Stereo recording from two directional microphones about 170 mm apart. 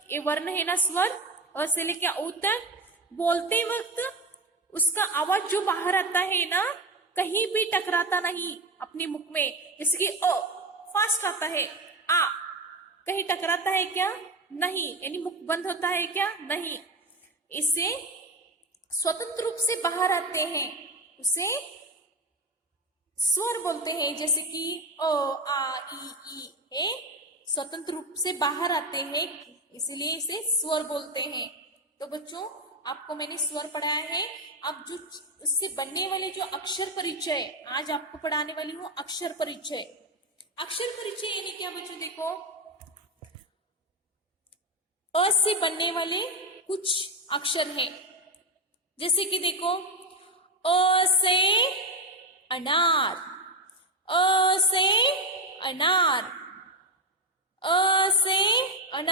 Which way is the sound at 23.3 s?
15° left (ahead or behind).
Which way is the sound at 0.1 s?
15° left (ahead or behind).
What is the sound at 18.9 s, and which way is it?
A woman's voice, 20° left (ahead or behind).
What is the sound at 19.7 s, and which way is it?
A woman's voice, 15° left (ahead or behind).